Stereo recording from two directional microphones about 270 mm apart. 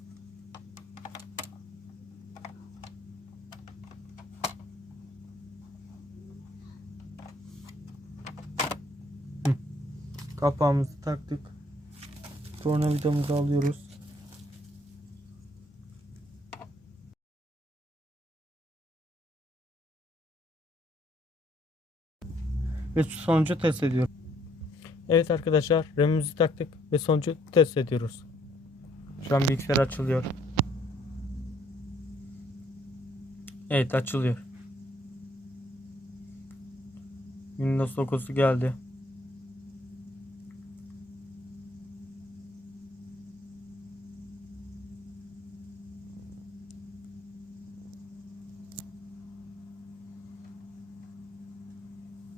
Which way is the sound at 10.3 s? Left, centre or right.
Centre.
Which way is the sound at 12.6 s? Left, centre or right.
Right.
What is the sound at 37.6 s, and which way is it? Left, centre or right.
Speech, centre.